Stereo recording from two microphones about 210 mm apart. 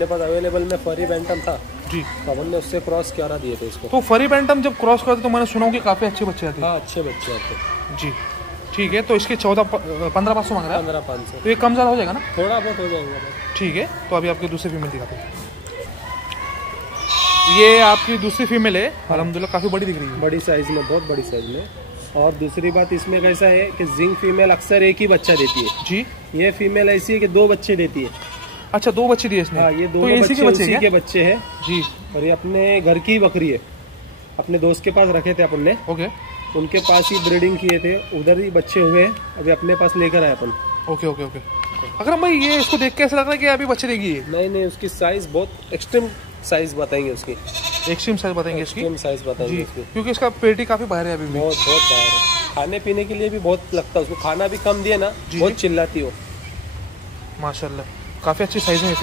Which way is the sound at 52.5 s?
25° left (ahead or behind).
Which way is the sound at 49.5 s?
5° right (ahead or behind).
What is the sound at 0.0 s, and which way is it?
Speech, 20° left (ahead or behind).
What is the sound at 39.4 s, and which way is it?
Speech, 45° right (ahead or behind).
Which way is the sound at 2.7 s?
25° left (ahead or behind).